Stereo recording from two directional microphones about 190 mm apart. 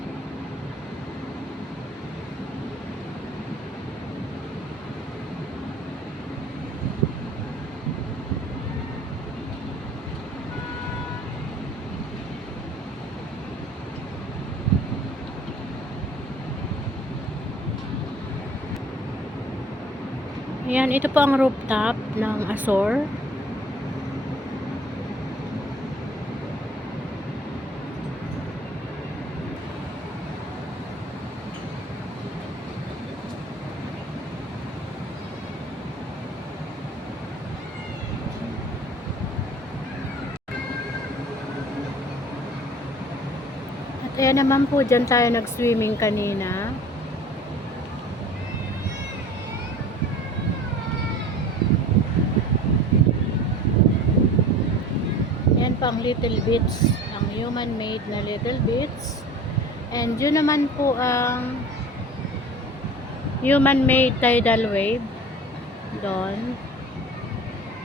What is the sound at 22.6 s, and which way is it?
Speech, 10° right (ahead or behind).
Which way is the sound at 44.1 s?
15° left (ahead or behind).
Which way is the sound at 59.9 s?
15° left (ahead or behind).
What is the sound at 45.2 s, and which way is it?
Speech, 15° left (ahead or behind).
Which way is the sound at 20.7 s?
10° right (ahead or behind).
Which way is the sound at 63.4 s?
10° left (ahead or behind).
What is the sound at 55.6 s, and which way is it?
Speech, 20° left (ahead or behind).